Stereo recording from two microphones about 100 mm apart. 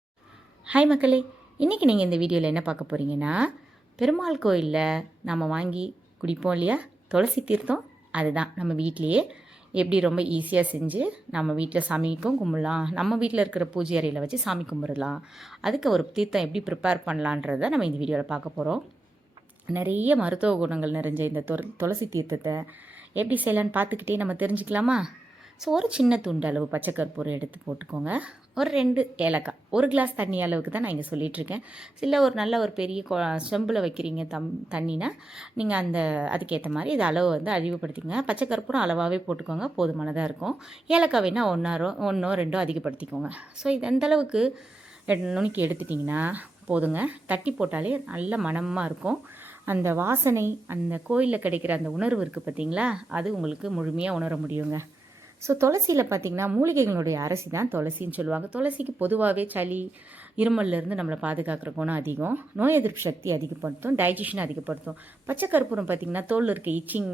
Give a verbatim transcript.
Hi மக்களே, இன்றைக்கி நீங்கள் இந்த வீடியோவில் என்ன பார்க்க போகிறீங்கன்னா, பெருமாள் கோயிலில் நம்ம வாங்கி குடிப்போம் இல்லையா துளசி தீர்த்தம், அதுதான் நம்ம வீட்டிலையே எப்படி ரொம்ப ஈஸியாக செஞ்சு நம்ம வீட்டில் சாமிக்கும் கும்பிடலாம், நம்ம வீட்டில் இருக்கிற பூஜை அறையில் வச்சு சாமி கும்பிடலாம். அதுக்கு ஒரு தீர்த்தம் எப்படி ப்ரிப்பேர் பண்ணலான்றதை நம்ம இந்த வீடியோவில் பார்க்க போகிறோம். நிறைய மருத்துவ குணங்கள் நிறைஞ்ச இந்த துளசி தீர்த்தத்தை எப்படி செய்யலான்னு பார்த்துக்கிட்டே நம்ம தெரிஞ்சுக்கலாமா? ஸோ ஒரு சின்ன துண்டு அளவு பச்சை கற்பூரம் எடுத்து போட்டுக்கோங்க. ஒரு ரெண்டு ஏலக்காய், ஒரு கிளாஸ் தண்ணி அளவுக்கு தான் நான் இங்கே சொல்லிகிட்ருக்கேன். இல்லை ஒரு நல்ல ஒரு பெரிய செம்பில் வைக்கிறீங்க தம் தண்ணினா நீங்கள் அந்த அதுக்கேற்ற மாதிரி இது அளவு வந்து அதிகப்படுத்திங்க. பச்சை கற்பூரம் அளவாகவே போட்டுக்கோங்க, போதுமானதாக இருக்கும். ஏலக்காய் வேணால் ஒன்றாரோ ஒன்றோ ரெண்டோ அதிகப்படுத்திக்கோங்க. ஸோ இது எந்த அளவுக்கு நுணுக்கி எடுத்துட்டிங்கன்னா போதுங்க. தட்டி போட்டாலே நல்ல மணமாக இருக்கும். அந்த வாசனை, அந்த கோயிலில் கிடைக்கிற அந்த உணர்வு இருக்குது பார்த்தீங்களா, அது உங்களுக்கு முழுமையாக உணர முடியுங்க. ஸோ துளசியில் பார்த்திங்கன்னா மூலிகைகளுடைய அரசி தான் துளசின்னு சொல்லுவாங்க. துளசிக்கு பொதுவாகவே சளி இருமல்லேருந்து நம்மளை பாதுகாக்கிற குணம் அதிகம், நோய் எதிர்ப்பு சக்தி அதிகப்படுத்தும், டைஜஷன் அதிகப்படுத்தும். பச்சை கற்பூரம் பார்த்திங்கன்னா தோல் இருக்க இச்சிங்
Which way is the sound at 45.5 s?
20° right (ahead or behind).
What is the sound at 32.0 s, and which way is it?
Speech, 5° right (ahead or behind).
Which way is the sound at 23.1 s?
15° right (ahead or behind).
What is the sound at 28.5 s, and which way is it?
Speech, 5° right (ahead or behind).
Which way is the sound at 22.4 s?
30° right (ahead or behind).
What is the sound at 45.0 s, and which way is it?
Speech, 10° right (ahead or behind).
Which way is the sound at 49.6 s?
25° right (ahead or behind).